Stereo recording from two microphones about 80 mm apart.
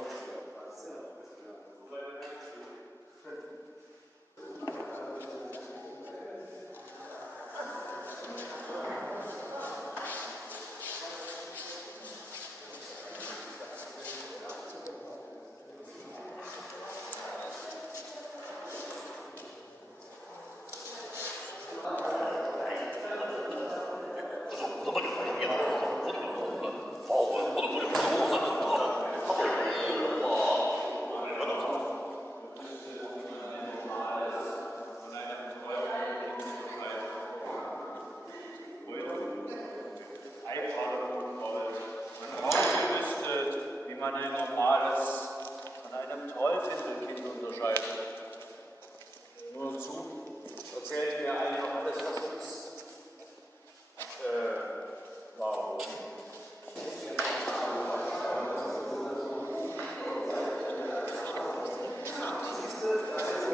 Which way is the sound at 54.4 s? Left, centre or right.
Centre.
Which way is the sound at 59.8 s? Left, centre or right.
Centre.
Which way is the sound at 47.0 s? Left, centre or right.
Left.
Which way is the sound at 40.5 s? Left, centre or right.
Left.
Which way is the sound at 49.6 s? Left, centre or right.
Left.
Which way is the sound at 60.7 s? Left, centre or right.
Centre.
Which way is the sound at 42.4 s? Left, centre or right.
Left.